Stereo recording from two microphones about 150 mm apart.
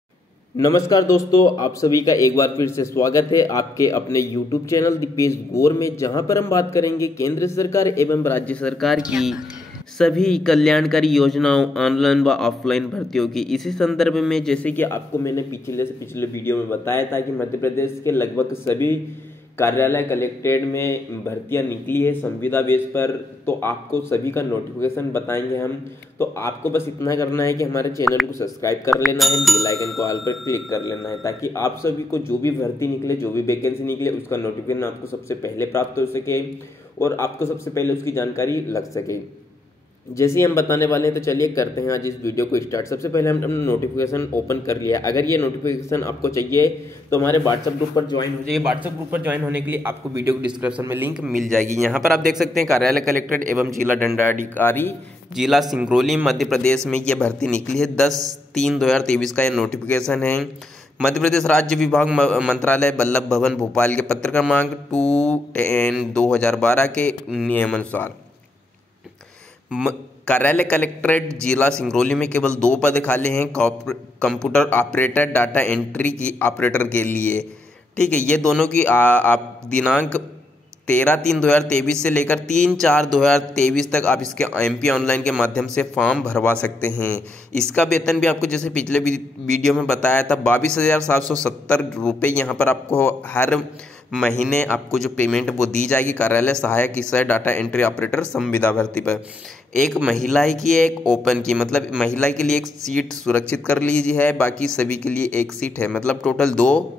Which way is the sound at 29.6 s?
20° left (ahead or behind).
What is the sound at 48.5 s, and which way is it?
A man's voice, centre (ahead or behind).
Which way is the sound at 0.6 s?
20° left (ahead or behind).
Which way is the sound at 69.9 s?
10° left (ahead or behind).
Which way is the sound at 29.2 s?
Centre (ahead or behind).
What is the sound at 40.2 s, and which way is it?
Speech, 20° left (ahead or behind).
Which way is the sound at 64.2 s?
5° left (ahead or behind).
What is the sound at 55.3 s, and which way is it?
A man's voice, centre (ahead or behind).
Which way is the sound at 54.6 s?
15° left (ahead or behind).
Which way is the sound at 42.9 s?
20° left (ahead or behind).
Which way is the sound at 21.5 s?
15° left (ahead or behind).